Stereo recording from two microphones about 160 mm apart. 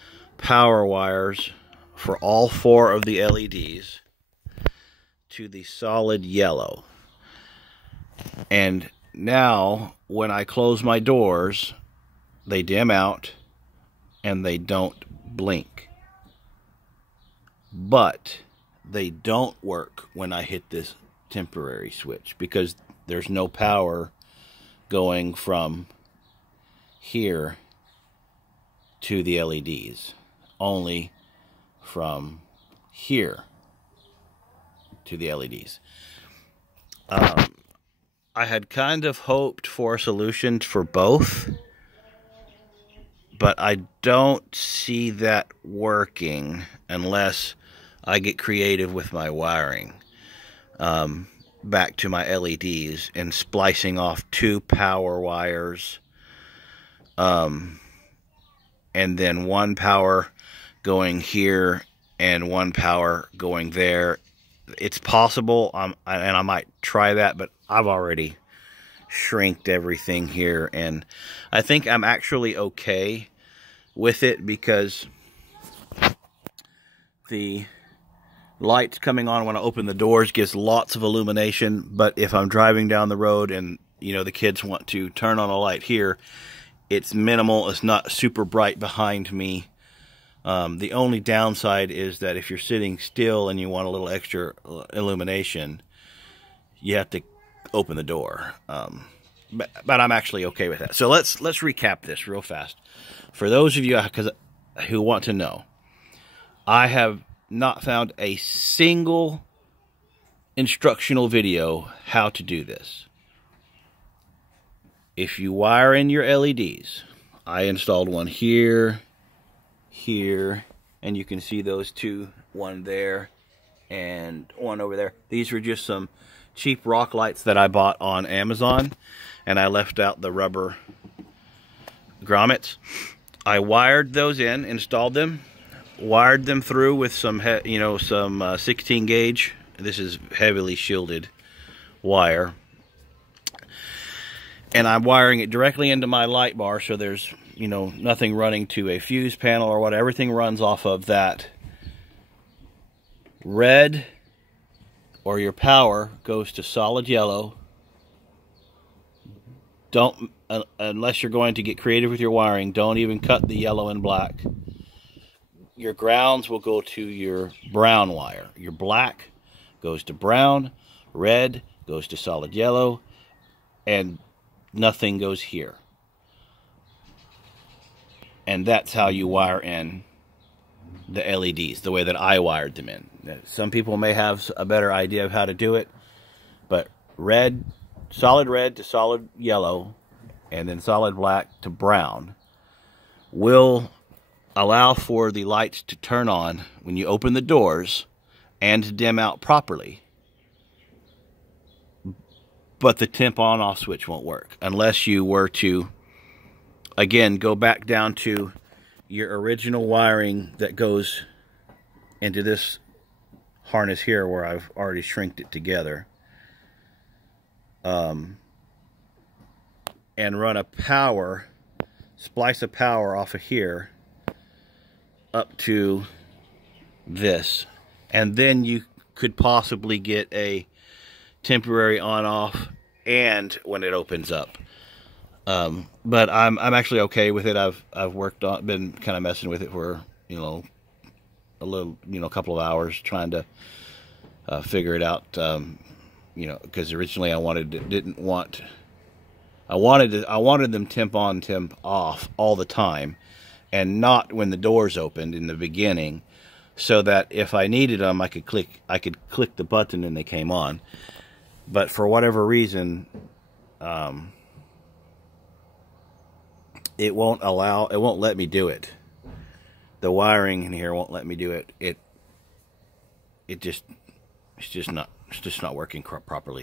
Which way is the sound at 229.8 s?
5° right (ahead or behind).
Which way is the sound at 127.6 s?
10° right (ahead or behind).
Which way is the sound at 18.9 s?
10° left (ahead or behind).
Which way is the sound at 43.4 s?
5° right (ahead or behind).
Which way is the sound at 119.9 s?
15° left (ahead or behind).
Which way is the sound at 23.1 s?
5° left (ahead or behind).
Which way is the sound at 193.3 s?
10° left (ahead or behind).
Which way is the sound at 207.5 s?
10° right (ahead or behind).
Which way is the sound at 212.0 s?
25° right (ahead or behind).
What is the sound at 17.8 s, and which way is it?
Speech, 5° right (ahead or behind).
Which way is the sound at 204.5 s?
Centre (ahead or behind).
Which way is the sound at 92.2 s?
10° left (ahead or behind).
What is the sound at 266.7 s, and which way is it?
Speech, 15° left (ahead or behind).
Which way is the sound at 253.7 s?
5° left (ahead or behind).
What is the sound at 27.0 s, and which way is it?
Speech, 5° left (ahead or behind).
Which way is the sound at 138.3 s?
10° right (ahead or behind).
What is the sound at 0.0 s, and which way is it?
Speech, centre (ahead or behind).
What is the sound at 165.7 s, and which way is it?
Speech, centre (ahead or behind).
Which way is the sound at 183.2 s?
25° left (ahead or behind).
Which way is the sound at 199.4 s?
10° right (ahead or behind).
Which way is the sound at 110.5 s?
10° right (ahead or behind).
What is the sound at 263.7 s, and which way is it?
Speech, 10° left (ahead or behind).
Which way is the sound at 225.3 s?
25° right (ahead or behind).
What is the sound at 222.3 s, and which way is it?
Speech, 20° right (ahead or behind).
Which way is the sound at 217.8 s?
20° right (ahead or behind).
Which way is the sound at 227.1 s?
10° right (ahead or behind).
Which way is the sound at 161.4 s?
Centre (ahead or behind).